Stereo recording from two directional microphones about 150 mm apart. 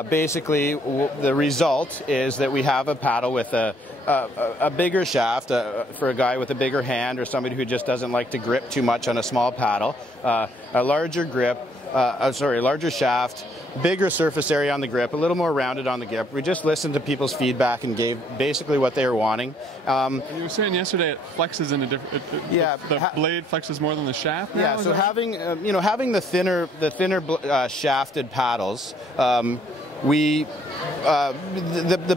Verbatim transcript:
Basically, w the result is that we have a paddle with a, a, a bigger shaft uh, for a guy with a bigger hand or somebody who just doesn't like to grip too much on a small paddle. Uh, a larger grip, uh, sorry, a larger shaft, bigger surface area on the grip, a little more rounded on the grip. We just listened to people's feedback and gave basically what they were wanting. Um, you were saying yesterday it flexes in a different. Yeah, the, the blade flexes more than the shaft now? Yeah, so having uh, you know having the thinner the thinner uh, shafted paddles. Um, We, uh, the, the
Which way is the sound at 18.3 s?
5° right (ahead or behind).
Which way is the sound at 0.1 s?
20° left (ahead or behind).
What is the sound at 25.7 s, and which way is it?
Speech, centre (ahead or behind).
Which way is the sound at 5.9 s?
10° left (ahead or behind).